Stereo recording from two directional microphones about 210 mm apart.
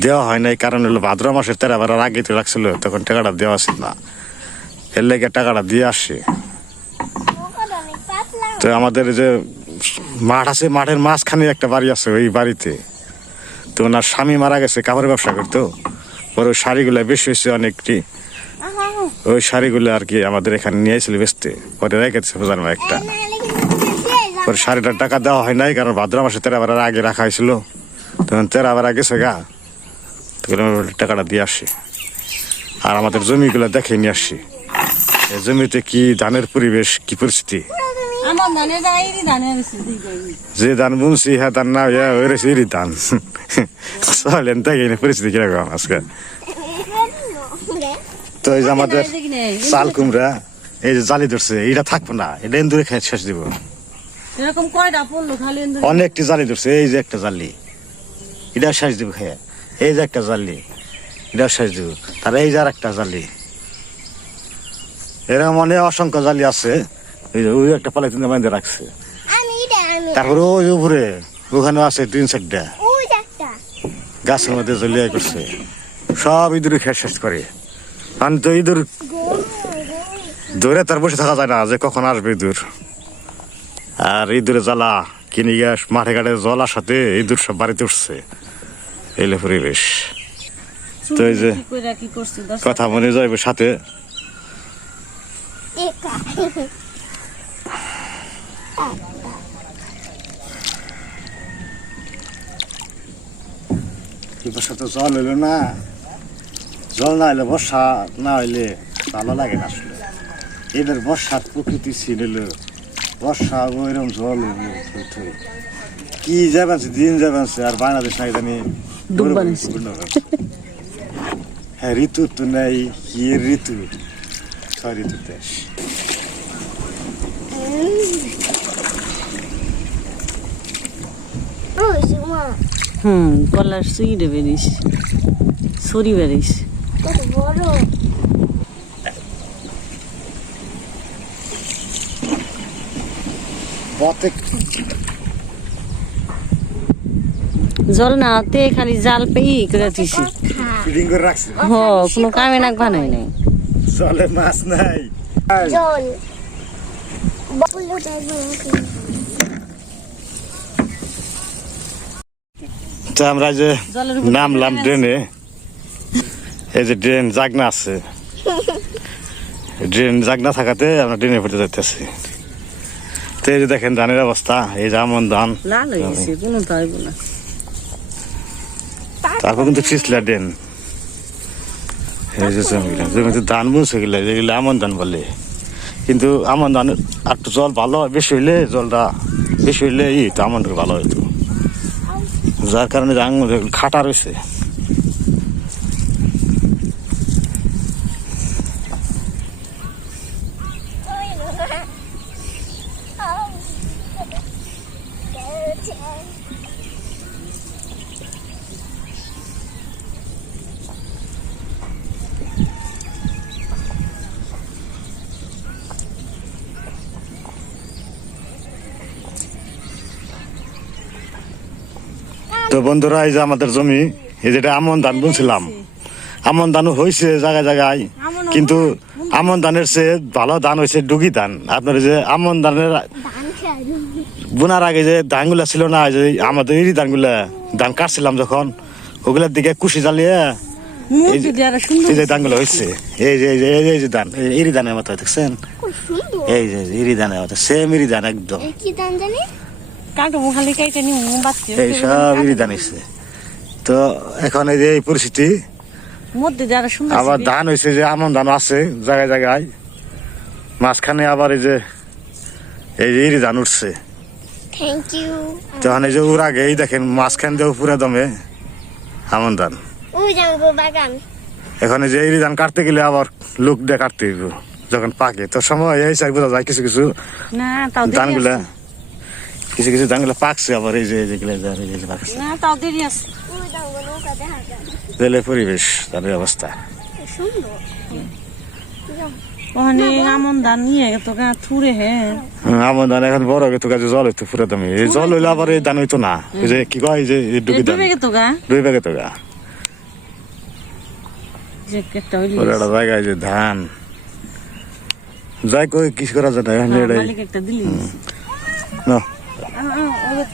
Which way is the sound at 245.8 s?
35° left (ahead or behind).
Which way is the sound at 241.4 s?
40° left (ahead or behind).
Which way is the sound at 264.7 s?
40° left (ahead or behind).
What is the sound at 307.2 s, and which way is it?
Speech, 65° left (ahead or behind).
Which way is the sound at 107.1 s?
5° left (ahead or behind).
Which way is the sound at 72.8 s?
30° right (ahead or behind).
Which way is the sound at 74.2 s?
Centre (ahead or behind).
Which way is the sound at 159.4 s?
55° left (ahead or behind).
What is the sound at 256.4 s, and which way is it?
Speech, 20° left (ahead or behind).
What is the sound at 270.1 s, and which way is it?
Speech, 55° left (ahead or behind).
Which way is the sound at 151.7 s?
Centre (ahead or behind).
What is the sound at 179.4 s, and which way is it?
Speech, centre (ahead or behind).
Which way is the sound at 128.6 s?
20° left (ahead or behind).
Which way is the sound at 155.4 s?
20° left (ahead or behind).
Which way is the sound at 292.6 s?
5° left (ahead or behind).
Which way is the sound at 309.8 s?
45° left (ahead or behind).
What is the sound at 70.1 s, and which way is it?
Speech, centre (ahead or behind).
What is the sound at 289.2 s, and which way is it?
Speech, 55° left (ahead or behind).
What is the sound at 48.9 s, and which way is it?
Speech, 35° right (ahead or behind).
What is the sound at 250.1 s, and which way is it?
Speech, 25° left (ahead or behind).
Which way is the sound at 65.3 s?
5° right (ahead or behind).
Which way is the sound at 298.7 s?
10° left (ahead or behind).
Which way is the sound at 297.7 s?
55° left (ahead or behind).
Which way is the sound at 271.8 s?
Centre (ahead or behind).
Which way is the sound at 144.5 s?
45° left (ahead or behind).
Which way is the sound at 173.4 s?
Centre (ahead or behind).